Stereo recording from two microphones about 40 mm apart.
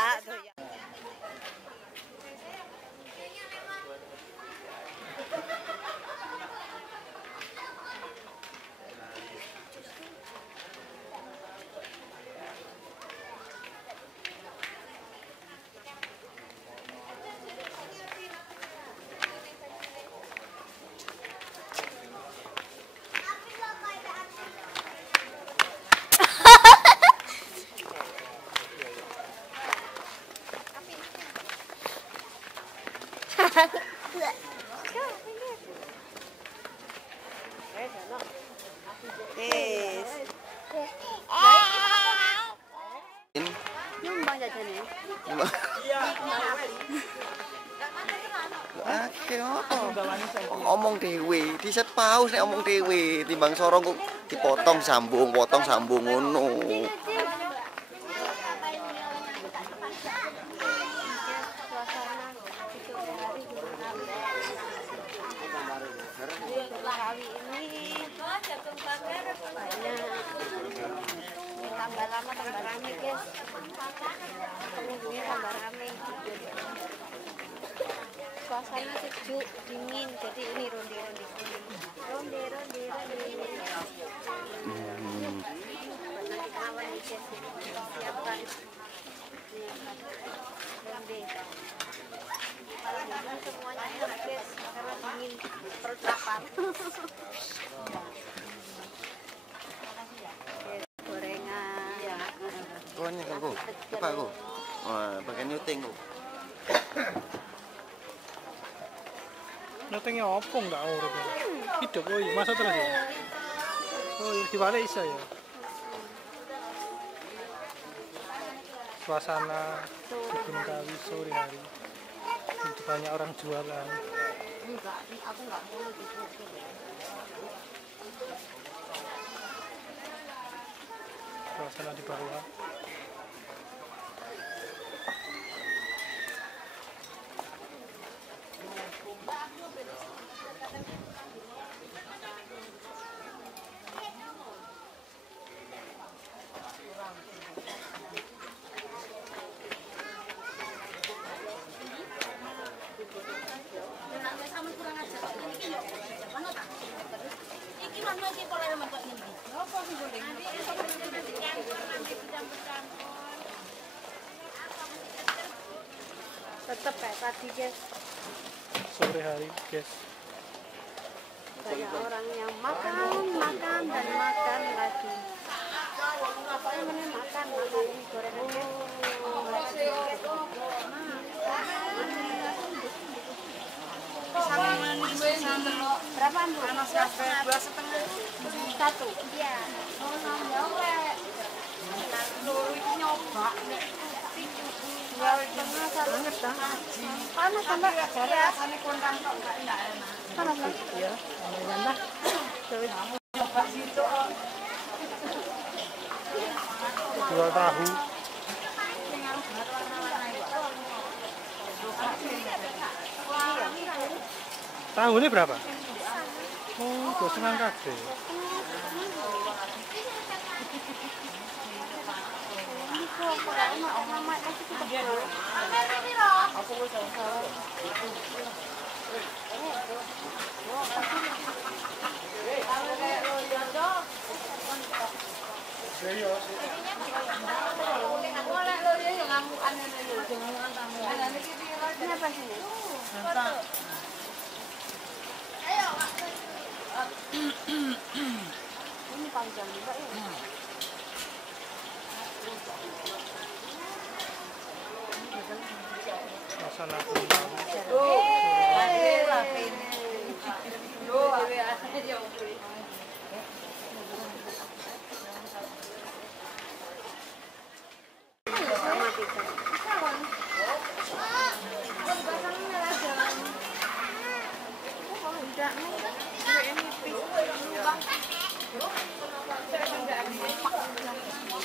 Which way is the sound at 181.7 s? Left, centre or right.
Centre.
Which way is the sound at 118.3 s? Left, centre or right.
Centre.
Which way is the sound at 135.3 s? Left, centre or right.
Centre.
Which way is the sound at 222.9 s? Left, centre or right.
Centre.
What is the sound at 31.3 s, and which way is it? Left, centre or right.
Run, left.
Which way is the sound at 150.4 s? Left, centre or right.
Centre.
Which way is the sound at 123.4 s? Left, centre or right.
Centre.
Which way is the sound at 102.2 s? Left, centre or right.
Centre.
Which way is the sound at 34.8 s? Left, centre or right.
Centre.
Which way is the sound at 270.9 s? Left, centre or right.
Centre.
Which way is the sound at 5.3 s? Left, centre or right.
Right.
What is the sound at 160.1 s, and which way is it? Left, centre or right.
Chatter, centre.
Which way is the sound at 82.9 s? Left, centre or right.
Centre.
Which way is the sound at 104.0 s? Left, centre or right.
Left.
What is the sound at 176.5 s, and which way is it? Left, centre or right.
Speech, right.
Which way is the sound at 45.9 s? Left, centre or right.
Centre.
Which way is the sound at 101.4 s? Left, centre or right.
Right.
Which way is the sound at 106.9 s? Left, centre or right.
Left.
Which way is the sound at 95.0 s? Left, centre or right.
Centre.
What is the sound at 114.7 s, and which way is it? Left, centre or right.
Speech, centre.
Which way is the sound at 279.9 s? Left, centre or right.
Right.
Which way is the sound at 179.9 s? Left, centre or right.
Right.